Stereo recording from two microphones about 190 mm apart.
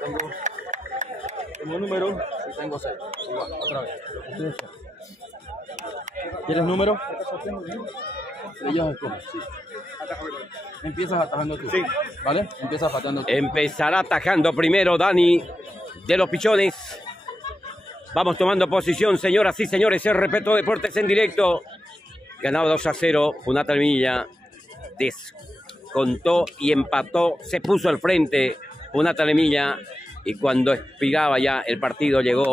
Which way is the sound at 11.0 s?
30° left (ahead or behind).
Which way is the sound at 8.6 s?
30° left (ahead or behind).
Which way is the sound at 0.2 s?
40° right (ahead or behind).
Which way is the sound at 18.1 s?
Centre (ahead or behind).